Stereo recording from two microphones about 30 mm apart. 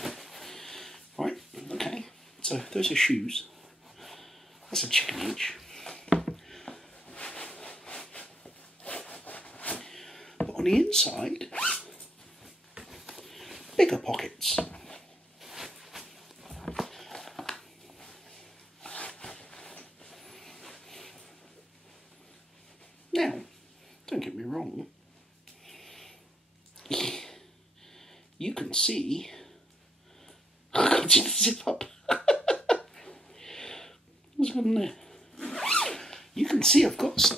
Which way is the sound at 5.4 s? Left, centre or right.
Centre.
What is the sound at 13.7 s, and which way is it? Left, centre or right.
Speech, centre.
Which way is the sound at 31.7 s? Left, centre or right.
Left.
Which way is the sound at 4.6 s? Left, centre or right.
Centre.